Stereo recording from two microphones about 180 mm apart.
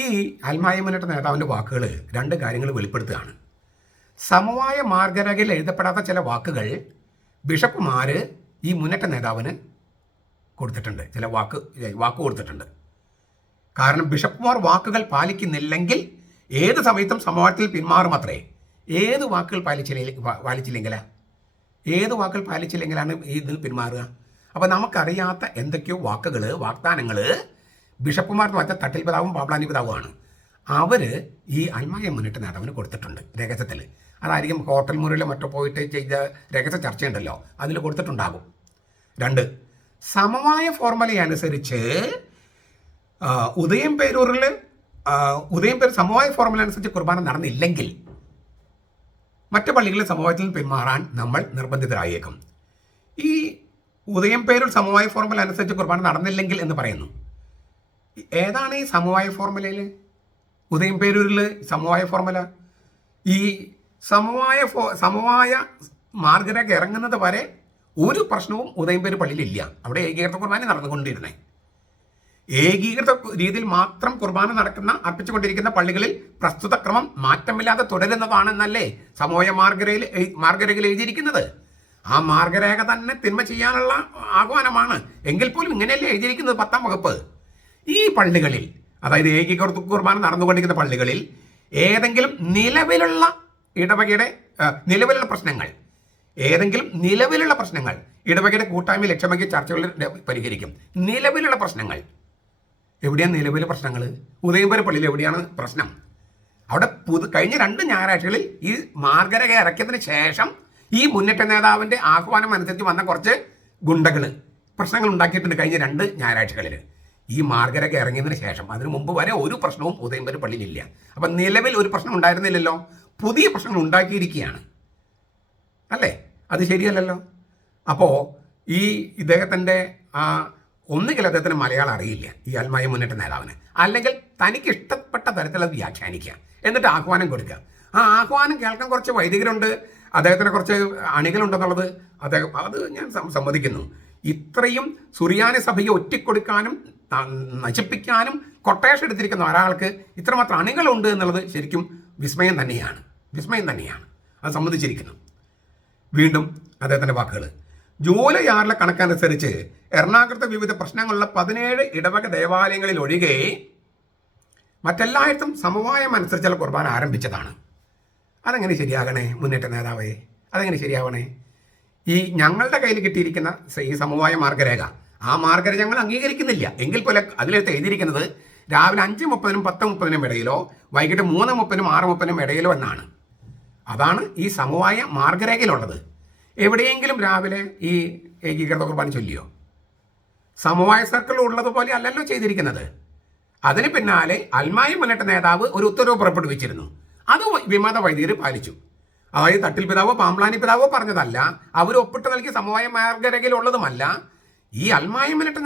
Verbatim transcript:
ഈ ആത്മായ മുന്നേറ്റ നേതാവിൻ്റെ വാക്കുകൾ രണ്ട് കാര്യങ്ങൾ വെളിപ്പെടുത്തുകയാണ്. സമവായ മാർഗരേഖയിൽ എഴുതപ്പെടാത്ത ചില വാക്കുകൾ ബിഷപ്പുമാർ ഈ മുന്നേറ്റ നേതാവിന് കൊടുത്തിട്ടുണ്ട്, ചില വാക്ക് വാക്ക് കൊടുത്തിട്ടുണ്ട്. കാരണം ബിഷപ്പുമാർ വാക്കുകൾ പാലിക്കുന്നില്ലെങ്കിൽ ഏത് സമയത്തും സമവായത്തിൽ പിന്മാറും അത്രേ. ഏത് വാക്കുകൾ പാലിച്ചില്ല പാലിച്ചില്ലെങ്കിലാ ഏത് വാക്കുകൾ പാലിച്ചില്ലെങ്കിലാണ് ഇതിൽ പിന്മാറുക? അപ്പോൾ നമുക്കറിയാത്ത എന്തൊക്കെയോ വാക്കുകൾ, വാഗ്ദാനങ്ങൾ ബിഷപ്പുമാർ എന്ന് വെച്ചാൽ തട്ടിൽ പിതാവും പാബ്ലാനി പിതാവുമാണ്. അവർ ഈ ആത്മായ മുന്നേറ്റ നേതാവിന് കൊടുത്തിട്ടുണ്ട് രഹസ്യത്തിൽ. അതായിരിക്കും ഹോട്ടൽ മുറിയിലോ മറ്റോ പോയിട്ട് ചെയ്ത രഹസ്യ ചർച്ചയുണ്ടല്ലോ, അതിൽ കൊടുത്തിട്ടുണ്ടാകും. രണ്ട്, സമവായ ഫോർമുല അനുസരിച്ച് ഉദയം പേരൂരിൽ ഉദയം പേര് സമവായ ഫോർമുല അനുസരിച്ച് കുർബാന നടന്നില്ലെങ്കിൽ മറ്റു പള്ളികളിൽ സമവായത്തിൽ നിന്ന് പിന്മാറാൻ നമ്മൾ നിർബന്ധിതരായേക്കും. ഈ ഉദയം പേരൂർ സമവായ ഫോർമുല അനുസരിച്ച് കുർബാന നടന്നില്ലെങ്കിൽ എന്ന് പറയുന്നു. ഏതാണ് ഈ സമവായ ഫോർമുലയിൽ? ഉദയം പേരൂരിൽ സമവായ ഫോർമുല ഈ സമവായ ഫോ സമവായ മാർഗരേഖ ഇറങ്ങുന്നത് വരെ ഒരു പ്രശ്നവും ഉദയം പേര് പള്ളിയിലില്ല. അവിടെ ഏകീകൃത കുർബാന നടന്നുകൊണ്ടിരുന്നേ. ഏകീകൃത രീതിയിൽ മാത്രം കുർബാന നടക്കുന്ന അർപ്പിച്ചുകൊണ്ടിരിക്കുന്ന പള്ളികളിൽ പ്രസ്തുത ക്രമം മാറ്റമില്ലാതെ തുടരുന്നതാണെന്നല്ലേ സമവായ മാർഗരേഖയിൽ മാർഗരേഖയിൽ എഴുതിയിരിക്കുന്നത്. ആ മാർഗരേഖ തന്നെ തിന്മ ചെയ്യാനുള്ള ആഹ്വാനമാണ്. എങ്കിൽ പോലും ഇങ്ങനെയല്ലേ എഴുതിയിരിക്കുന്നത് പത്താം വകുപ്പ്. ഈ പള്ളികളിൽ, അതായത് ഏകീകൃത കുർബാന നടന്നുകൊണ്ടിരിക്കുന്ന പള്ളികളിൽ ഏതെങ്കിലും നിലവിലുള്ള ഇടവകയുടെ നിലവിലുള്ള പ്രശ്നങ്ങൾ ഏതെങ്കിലും നിലവിലുള്ള പ്രശ്നങ്ങൾ ഇടവകയുടെ കൂട്ടായ്മ ലക്ഷ്യമാക്കി ചർച്ചകളിൽ പരിഹരിക്കും. നിലവിലുള്ള പ്രശ്നങ്ങൾ എവിടെയാണ്? നിലവിലെ പ്രശ്നങ്ങൾ ഉദയംപുര പള്ളിയിൽ എവിടെയാണ് പ്രശ്നം? അവിടെ പുതു കഴിഞ്ഞ രണ്ട് ഞായറാഴ്ചകളിൽ ഈ മാർഗരേഖ ഇറക്കിയതിന് ശേഷം ഈ മുന്നേറ്റ നേതാവിൻ്റെ ആഹ്വാനം അനുസരിച്ച് വന്ന കുറച്ച് ഗുണ്ടകൾ പ്രശ്നങ്ങൾ ഉണ്ടാക്കിയിട്ടുണ്ട് കഴിഞ്ഞ രണ്ട് ഞായറാഴ്ചകളിൽ. ഈ മാർഗരേഖ ഇറങ്ങിയതിന് ശേഷം അതിനു മുമ്പ് വരെ ഒരു പ്രശ്നവും ഉദയംപുര പള്ളിയിലില്ല. അപ്പം നിലവിൽ ഒരു പ്രശ്നം ഉണ്ടായിരുന്നില്ലല്ലോ, പുതിയ പ്രശ്നങ്ങൾ ഉണ്ടാക്കിയിരിക്കുകയാണ് അല്ലേ? അത് ശരിയല്ലല്ലോ. അപ്പോൾ ഈ ഇദ്ദേഹത്തിൻ്റെ ഒന്നുകിൽ അദ്ദേഹത്തിന് മലയാളം അറിയില്ല, ഈ ആത്മായ മുന്നേറ്റ നേതാവിന്, അല്ലെങ്കിൽ തനിക്ക് ഇഷ്ടപ്പെട്ട തരത്തിൽ അത് വ്യാഖ്യാനിക്കുക, എന്നിട്ട് ആഹ്വാനം കൊടുക്കുക. ആ ആഹ്വാനം കേൾക്കാൻ കുറച്ച് വൈദികരുണ്ട്, അദ്ദേഹത്തിന് കുറച്ച് അണികളുണ്ടെന്നുള്ളത് അദ്ദേഹം അത് ഞാൻ സമ്മതിക്കുന്നു. ഇത്രയും സുറിയാനി സഭയെ ഒറ്റിക്കൊടുക്കാനും നശിപ്പിക്കാനും കൊട്ടേഷൻ എടുത്തിരിക്കുന്ന ഒരാൾക്ക് ഇത്രമാത്രം അണികളുണ്ട് എന്നുള്ളത് ശരിക്കും വിസ്മയം തന്നെയാണ് വിസ്മയം തന്നെയാണ് അത് സമ്മതിച്ചിരിക്കുന്നു. വീണ്ടും അദ്ദേഹത്തിൻ്റെ വാക്കുകൾ. ജൂലൈ ആറിലെ കണക്കനുസരിച്ച് എറണാകുളത്തെ വിവിധ പ്രശ്നങ്ങളുള്ള പതിനേഴ് ഇടവക ദേവാലയങ്ങളിൽ ഒഴികെ മറ്റെല്ലായിടത്തും സമവായം അനുസരിച്ചുള്ള കുർബാന ആരംഭിച്ചതാണ്. അതെങ്ങനെ ശരിയാകണേ മുന്നേറ്റ നേതാവേ? അതെങ്ങനെ ശരിയാവണേ? ഈ ഞങ്ങളുടെ കയ്യിൽ കിട്ടിയിരിക്കുന്ന ഈ സമവായ മാർഗരേഖ, ആ മാർഗരേഖ ഞങ്ങൾ അംഗീകരിക്കുന്നില്ല. എങ്കിൽ പോലെ അതിലെടുത്ത് എഴുതിയിരിക്കുന്നത് രാവിലെ അഞ്ച് മുപ്പതിനും പത്ത് മുപ്പതിനും ഇടയിലോ വൈകിട്ട് മൂന്ന് മുപ്പതിനും ആറ് മുപ്പതിനും ഇടയിലോ എന്നാണ്. അതാണ് ഈ സമവായ മാർഗരേഖയിലുള്ളത്. എവിടെയെങ്കിലും രാവിലെ ഈ ഏകീകൃത കുർബാന ചൊല്ലിയോ? സമവായ സർക്കിൾ ഉള്ളതുപോലെ അല്ലല്ലോ ചെയ്തിരിക്കുന്നത്. അതിന് പിന്നാലെ ആത്മായ മുന്നേറ്റ നേതാവ് ഒരു ഉത്തരവ് പുറപ്പെടുവിച്ചിരുന്നു. അത് വിമത വൈദികർ പാലിച്ചു. അതായത് തട്ടിൽ പിതാവോ പാമ്പ്ലാനി പിതാവോ പറഞ്ഞതല്ല, അവർ ഒപ്പിട്ട് നൽകിയ സമവായ മാർഗരേഖയിൽ ഉള്ളതുമല്ല. ഈ ആത്മായ മുന്നേറ്റ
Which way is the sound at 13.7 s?
5° left (ahead or behind).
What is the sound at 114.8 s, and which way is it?
Speech, 10° left (ahead or behind).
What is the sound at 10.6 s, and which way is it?
Speech, 10° left (ahead or behind).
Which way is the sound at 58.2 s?
5° left (ahead or behind).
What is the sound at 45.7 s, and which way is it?
Speech, 5° left (ahead or behind).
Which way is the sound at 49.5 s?
5° left (ahead or behind).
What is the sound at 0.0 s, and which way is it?
Speech, 10° left (ahead or behind).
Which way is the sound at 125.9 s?
10° left (ahead or behind).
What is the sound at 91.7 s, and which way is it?
Speech, 5° left (ahead or behind).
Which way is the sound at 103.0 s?
10° left (ahead or behind).